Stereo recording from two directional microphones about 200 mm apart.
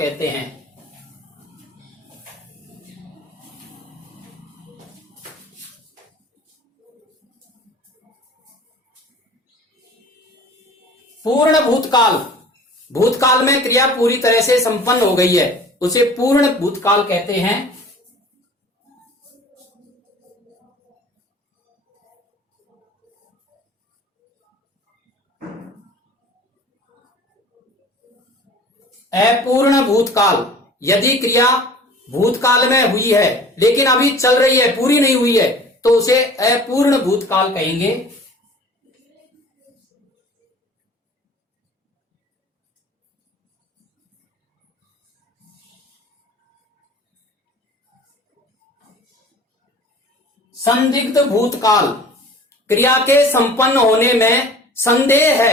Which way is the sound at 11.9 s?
20° left (ahead or behind).